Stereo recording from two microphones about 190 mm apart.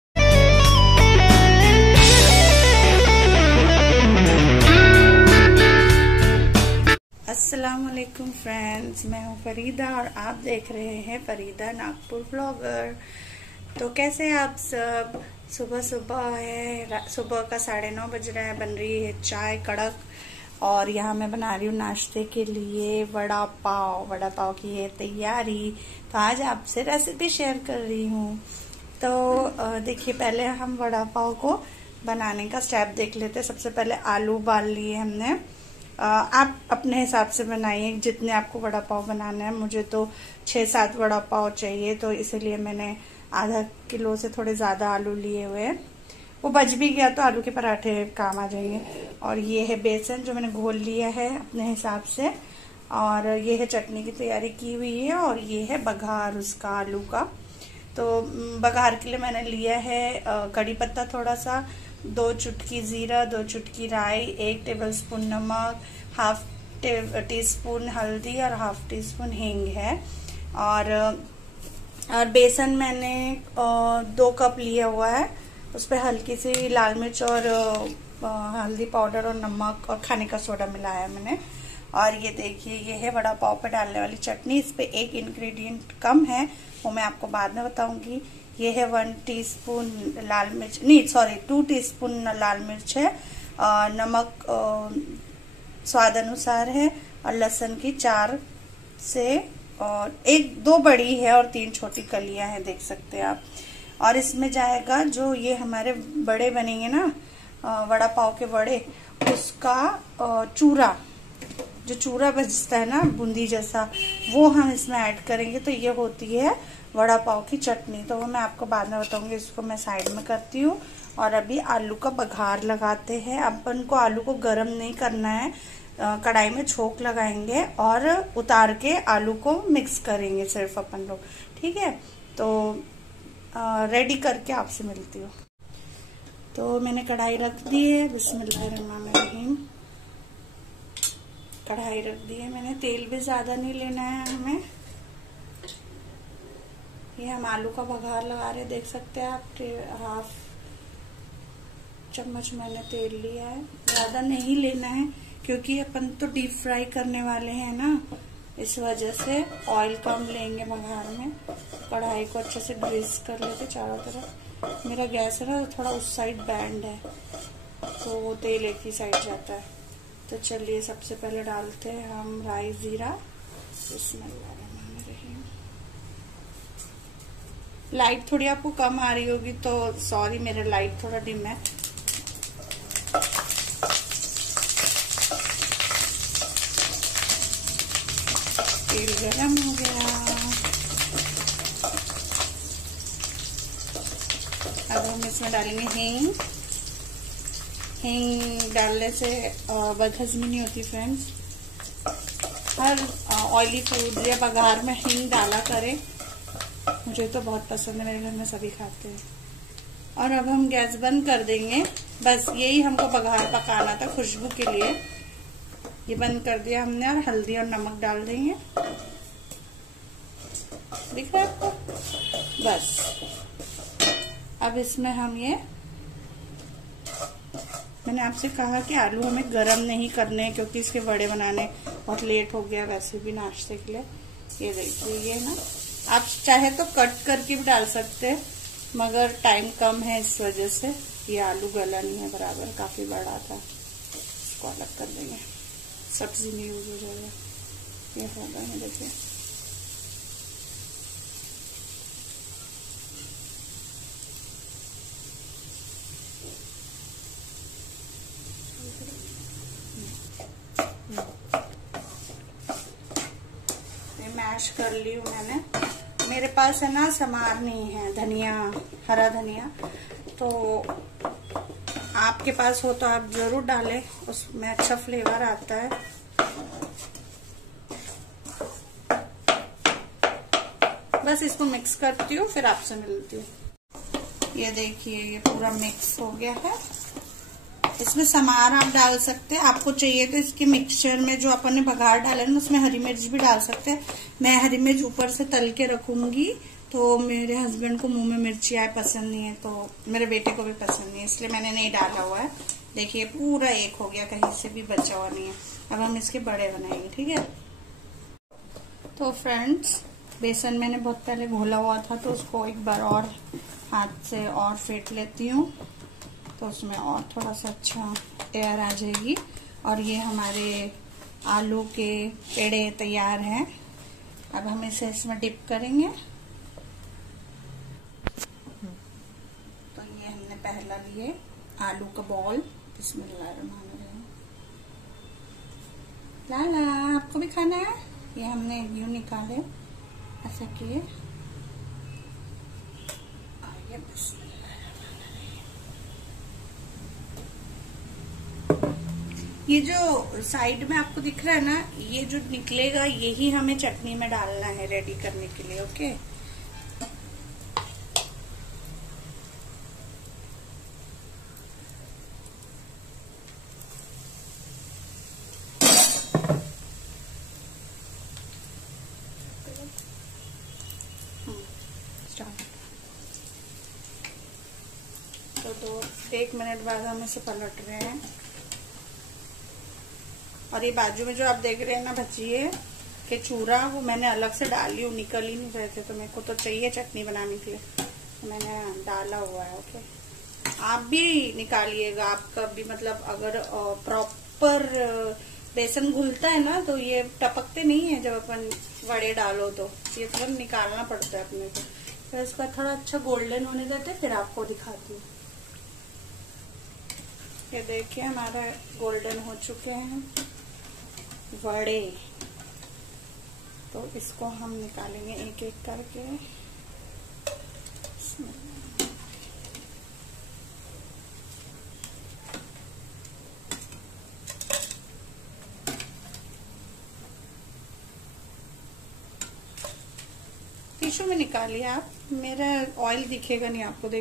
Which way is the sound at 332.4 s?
55° right (ahead or behind).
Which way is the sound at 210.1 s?
45° right (ahead or behind).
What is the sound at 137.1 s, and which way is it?
A woman's voice, 35° right (ahead or behind).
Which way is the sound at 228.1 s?
40° right (ahead or behind).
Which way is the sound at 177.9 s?
35° right (ahead or behind).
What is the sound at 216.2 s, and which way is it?
A woman's voice, 45° right (ahead or behind).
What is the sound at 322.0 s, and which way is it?
Speech, 45° right (ahead or behind).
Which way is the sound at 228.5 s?
40° right (ahead or behind).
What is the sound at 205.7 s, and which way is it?
Stir, 40° right (ahead or behind).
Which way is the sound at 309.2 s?
45° right (ahead or behind).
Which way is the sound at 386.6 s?
40° right (ahead or behind).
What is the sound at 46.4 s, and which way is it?
A woman's voice, 10° right (ahead or behind).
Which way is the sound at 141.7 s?
35° right (ahead or behind).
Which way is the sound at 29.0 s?
10° right (ahead or behind).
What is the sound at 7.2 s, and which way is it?
A woman's voice, 10° right (ahead or behind).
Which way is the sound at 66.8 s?
Centre (ahead or behind).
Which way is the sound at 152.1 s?
35° right (ahead or behind).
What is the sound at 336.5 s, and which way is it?
A woman's voice, 60° right (ahead or behind).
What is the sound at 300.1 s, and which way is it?
A woman's voice, 50° right (ahead or behind).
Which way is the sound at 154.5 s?
35° right (ahead or behind).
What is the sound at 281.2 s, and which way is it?
Speech, 75° right (ahead or behind).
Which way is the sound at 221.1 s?
40° right (ahead or behind).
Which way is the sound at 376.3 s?
40° right (ahead or behind).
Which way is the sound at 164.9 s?
35° right (ahead or behind).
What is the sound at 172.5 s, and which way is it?
Speech, 35° right (ahead or behind).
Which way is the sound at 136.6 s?
35° right (ahead or behind).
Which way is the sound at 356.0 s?
55° right (ahead or behind).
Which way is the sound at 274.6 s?
65° right (ahead or behind).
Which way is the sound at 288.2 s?
45° right (ahead or behind).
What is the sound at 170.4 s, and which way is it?
A woman's voice, 45° right (ahead or behind).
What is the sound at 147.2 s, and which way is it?
A woman's voice, 40° right (ahead or behind).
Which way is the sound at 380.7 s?
40° right (ahead or behind).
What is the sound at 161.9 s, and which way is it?
Speech, 40° right (ahead or behind).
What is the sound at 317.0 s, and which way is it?
A woman's voice, 45° right (ahead or behind).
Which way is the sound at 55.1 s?
Centre (ahead or behind).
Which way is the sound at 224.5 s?
35° right (ahead or behind).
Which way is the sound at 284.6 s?
50° right (ahead or behind).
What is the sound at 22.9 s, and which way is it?
Speech, 5° right (ahead or behind).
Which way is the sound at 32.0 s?
5° right (ahead or behind).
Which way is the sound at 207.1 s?
35° right (ahead or behind).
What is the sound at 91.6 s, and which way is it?
A woman's voice, centre (ahead or behind).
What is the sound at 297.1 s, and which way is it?
A woman's voice, 50° right (ahead or behind).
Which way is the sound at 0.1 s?
Centre (ahead or behind).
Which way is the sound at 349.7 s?
60° right (ahead or behind).